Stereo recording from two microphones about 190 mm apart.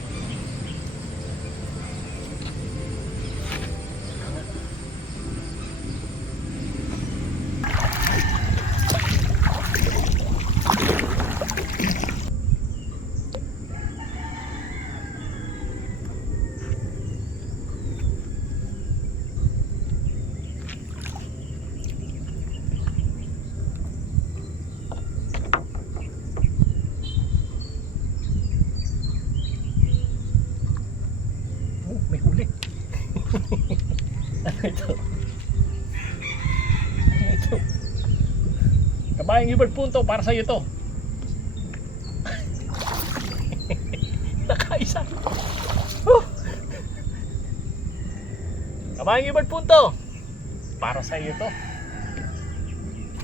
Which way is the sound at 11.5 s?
45° left (ahead or behind).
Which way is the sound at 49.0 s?
5° left (ahead or behind).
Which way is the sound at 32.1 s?
Centre (ahead or behind).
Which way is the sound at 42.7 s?
20° right (ahead or behind).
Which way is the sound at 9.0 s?
5° right (ahead or behind).